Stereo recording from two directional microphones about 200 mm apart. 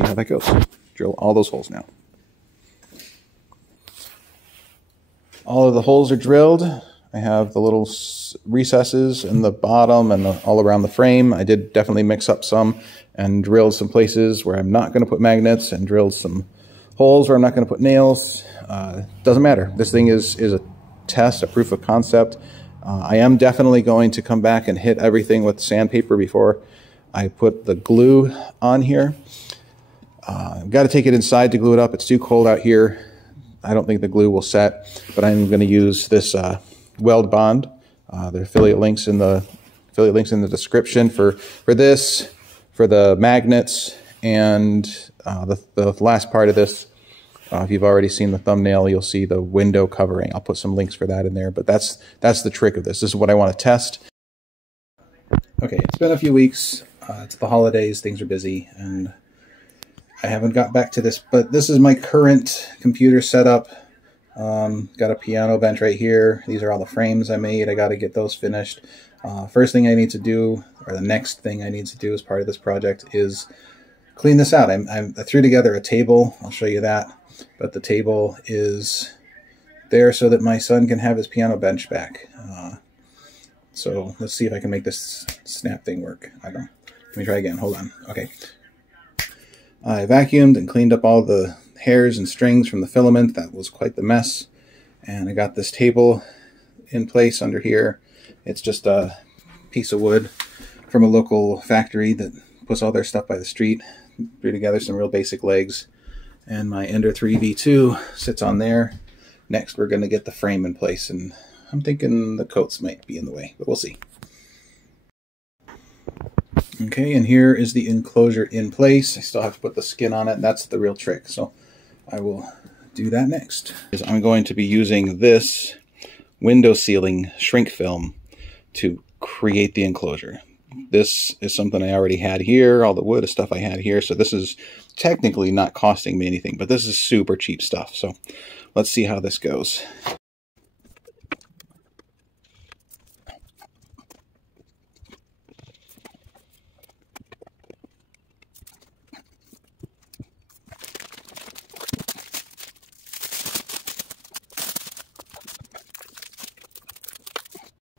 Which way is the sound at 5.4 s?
5° right (ahead or behind).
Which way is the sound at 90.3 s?
Centre (ahead or behind).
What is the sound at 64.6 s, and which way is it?
A man's voice, 5° left (ahead or behind).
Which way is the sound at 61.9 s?
15° left (ahead or behind).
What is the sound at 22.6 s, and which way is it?
Speech, 5° right (ahead or behind).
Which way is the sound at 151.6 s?
20° left (ahead or behind).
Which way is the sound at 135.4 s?
15° left (ahead or behind).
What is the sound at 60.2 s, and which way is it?
A man's voice, 5° left (ahead or behind).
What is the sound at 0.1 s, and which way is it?
Speech, 5° right (ahead or behind).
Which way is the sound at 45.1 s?
Centre (ahead or behind).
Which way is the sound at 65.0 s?
20° left (ahead or behind).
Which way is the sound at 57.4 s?
10° left (ahead or behind).